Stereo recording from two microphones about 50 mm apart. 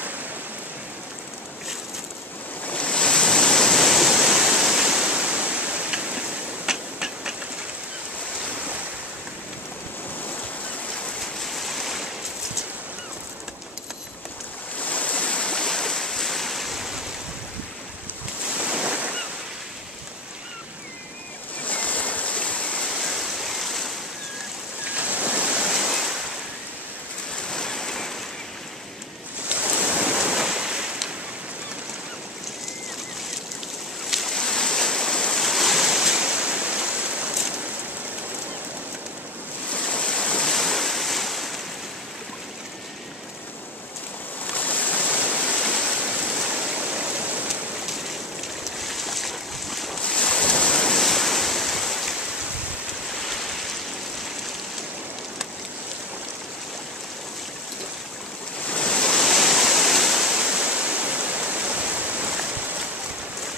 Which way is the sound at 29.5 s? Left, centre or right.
Right.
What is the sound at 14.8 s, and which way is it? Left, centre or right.
Stream, left.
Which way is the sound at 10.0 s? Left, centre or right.
Left.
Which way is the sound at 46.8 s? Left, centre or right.
Right.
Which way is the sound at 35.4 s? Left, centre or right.
Centre.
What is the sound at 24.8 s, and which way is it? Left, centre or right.
Waves, right.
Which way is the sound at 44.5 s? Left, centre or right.
Left.